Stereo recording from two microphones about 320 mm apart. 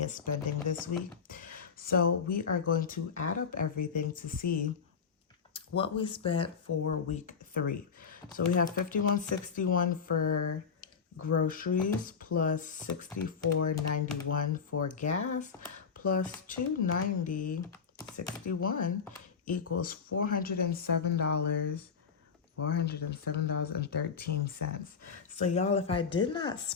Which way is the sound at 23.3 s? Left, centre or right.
Left.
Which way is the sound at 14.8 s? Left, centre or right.
Left.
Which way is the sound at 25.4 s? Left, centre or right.
Left.